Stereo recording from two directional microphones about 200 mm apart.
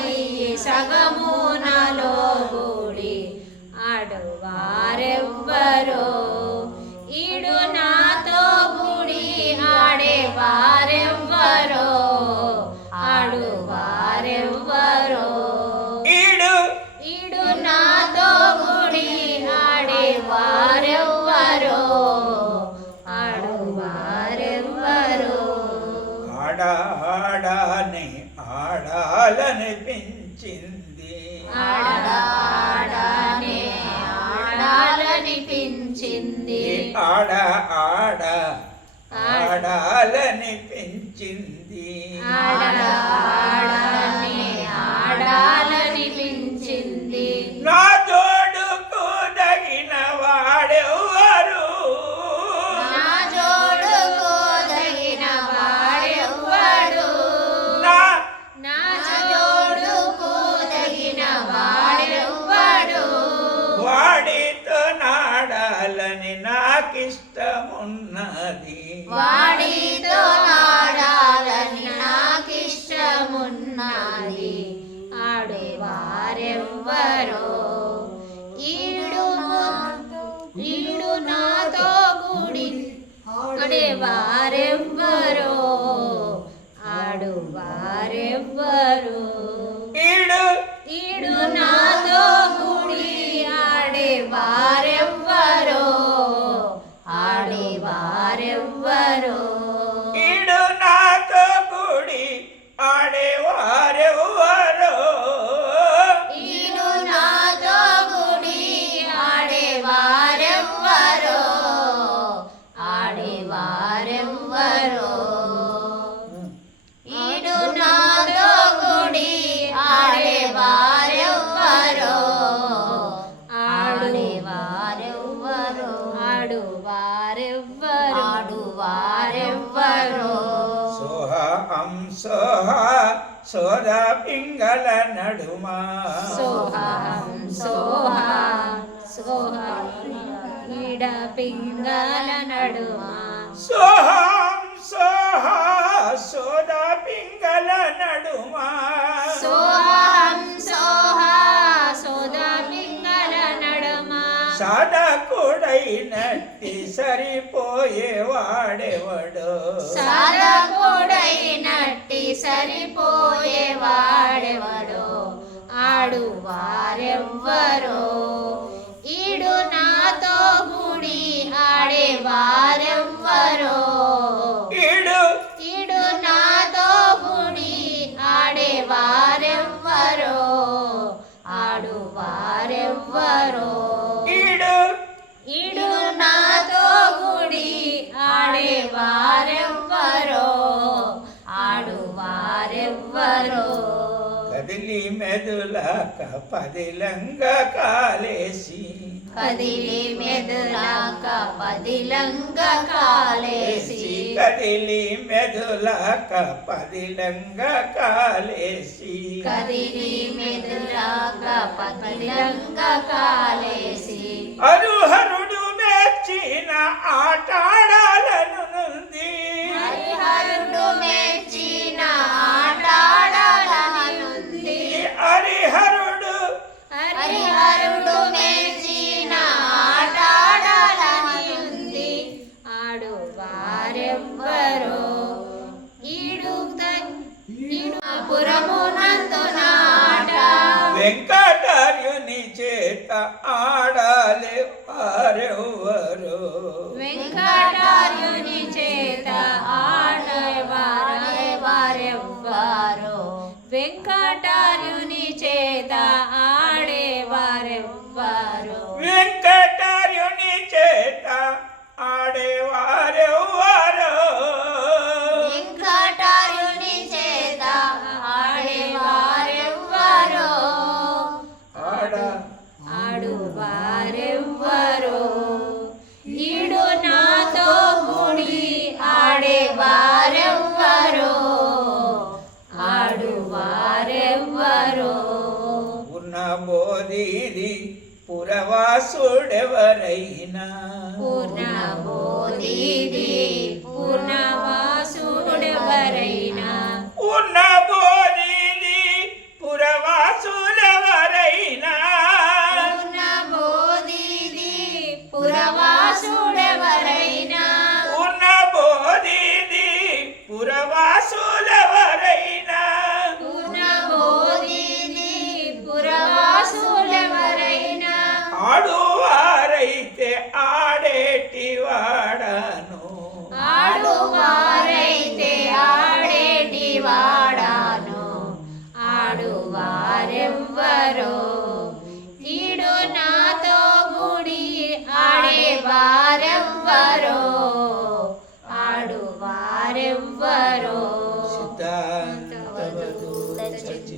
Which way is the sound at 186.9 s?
50° right (ahead or behind).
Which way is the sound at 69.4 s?
10° right (ahead or behind).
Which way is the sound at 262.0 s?
15° right (ahead or behind).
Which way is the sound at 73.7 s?
10° right (ahead or behind).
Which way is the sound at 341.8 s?
10° right (ahead or behind).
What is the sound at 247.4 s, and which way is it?
Female singing, 50° right (ahead or behind).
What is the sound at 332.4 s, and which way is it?
Child singing, 50° right (ahead or behind).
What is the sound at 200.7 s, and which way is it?
Music, 10° right (ahead or behind).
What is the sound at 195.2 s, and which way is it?
A man's voice, 15° right (ahead or behind).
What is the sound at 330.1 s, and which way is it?
Music, 50° right (ahead or behind).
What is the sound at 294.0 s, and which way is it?
Music, 45° right (ahead or behind).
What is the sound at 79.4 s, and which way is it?
Child singing, 10° right (ahead or behind).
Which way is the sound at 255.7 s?
45° right (ahead or behind).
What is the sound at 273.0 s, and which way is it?
Music, 50° right (ahead or behind).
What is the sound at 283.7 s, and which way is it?
Chant, 45° right (ahead or behind).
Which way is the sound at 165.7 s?
50° right (ahead or behind).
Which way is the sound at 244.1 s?
15° right (ahead or behind).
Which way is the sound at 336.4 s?
10° right (ahead or behind).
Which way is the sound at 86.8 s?
50° right (ahead or behind).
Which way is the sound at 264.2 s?
15° right (ahead or behind).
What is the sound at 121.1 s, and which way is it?
Carnatic music, 10° right (ahead or behind).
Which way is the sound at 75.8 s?
50° right (ahead or behind).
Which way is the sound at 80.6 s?
45° right (ahead or behind).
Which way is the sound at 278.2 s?
50° right (ahead or behind).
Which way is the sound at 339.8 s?
50° right (ahead or behind).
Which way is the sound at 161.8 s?
50° right (ahead or behind).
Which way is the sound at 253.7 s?
45° right (ahead or behind).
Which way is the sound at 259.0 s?
10° right (ahead or behind).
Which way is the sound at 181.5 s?
50° right (ahead or behind).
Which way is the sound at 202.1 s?
55° right (ahead or behind).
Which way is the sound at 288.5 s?
15° right (ahead or behind).